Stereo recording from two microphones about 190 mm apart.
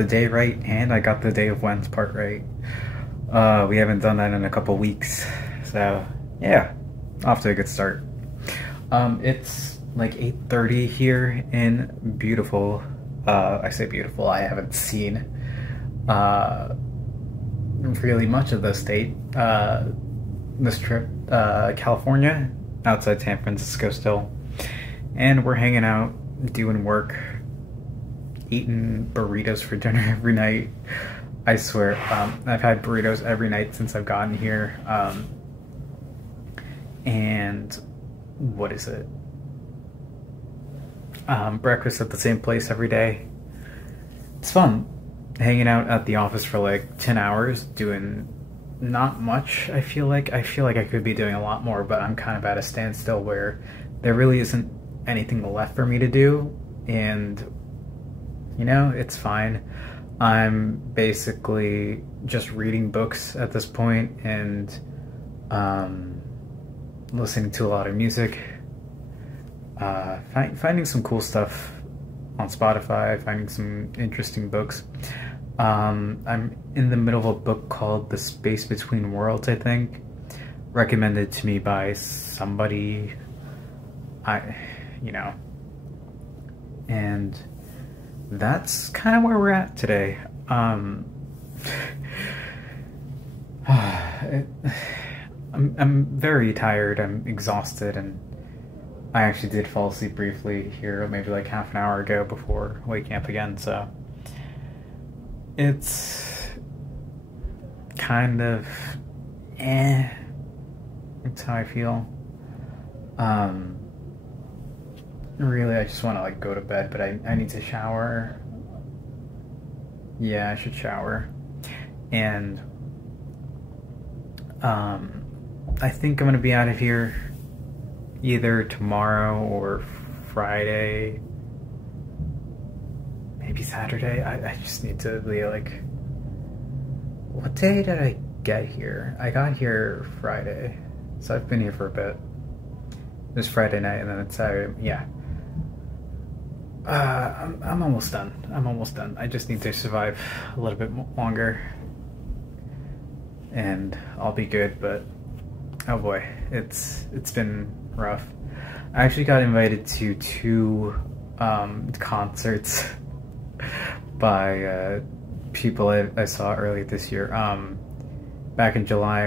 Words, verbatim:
the day right, and I got the day of when's part right. Uh, we haven't done that in a couple weeks, so yeah, off to a good start. Um, it's like eight thirty here in beautiful, uh, I say beautiful, I haven't seen uh, really much of the state uh, this trip, uh, California, outside San Francisco still, and we're hanging out, doing work, eating burritos for dinner every night. I swear, um, I've had burritos every night since I've gotten here. Um, and what is it? Um, breakfast at the same place every day. It's fun hanging out at the office for like ten hours doing not much. I feel like I feel like I could be doing a lot more, but I'm kind of at a standstill where there really isn't anything left for me to do, and you know, it's fine. I'm basically just reading books at this point and um, listening to a lot of music, uh, find, finding some cool stuff on Spotify, finding some interesting books. Um, I'm in the middle of a book called The Space Between Worlds, I think, recommended to me by somebody, I, you know, and that's kind of where we're at today. Um, it, I'm, I'm very tired, I'm exhausted, and I actually did fall asleep briefly here maybe like half an hour ago before waking up again, so it's kind of eh, that's how I feel. Um, Really, I just want to like go to bed, but I, I need to shower. Yeah, I should shower. And um, I think I'm going to be out of here either tomorrow or Friday. Maybe Saturday. I, I just need to be like... What day did I get here? I got here Friday. So I've been here for a bit. It was Friday night and then it's Saturday. Yeah. Uh, I'm, I'm almost done. I'm almost done. I just need to survive a little bit longer and I'll be good, but oh boy, it's it's been rough. I actually got invited to two um, concerts by uh, people I, I saw earlier this year. Um, back in July,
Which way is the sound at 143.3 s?
15° left (ahead or behind).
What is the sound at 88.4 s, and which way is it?
Speech, 15° left (ahead or behind).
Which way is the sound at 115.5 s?
15° left (ahead or behind).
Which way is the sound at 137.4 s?
15° left (ahead or behind).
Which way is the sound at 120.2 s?
15° left (ahead or behind).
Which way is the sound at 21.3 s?
15° left (ahead or behind).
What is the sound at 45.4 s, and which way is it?
Speech, 10° left (ahead or behind).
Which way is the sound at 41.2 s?
5° left (ahead or behind).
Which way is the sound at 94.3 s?
15° left (ahead or behind).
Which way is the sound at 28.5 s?
15° left (ahead or behind).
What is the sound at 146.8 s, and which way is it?
Speech, 15° left (ahead or behind).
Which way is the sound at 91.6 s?
10° left (ahead or behind).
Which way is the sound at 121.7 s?
10° left (ahead or behind).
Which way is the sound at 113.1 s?
15° left (ahead or behind).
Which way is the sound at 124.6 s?
15° left (ahead or behind).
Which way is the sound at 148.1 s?
5° left (ahead or behind).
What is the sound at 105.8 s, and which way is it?
Gasp, centre (ahead or behind).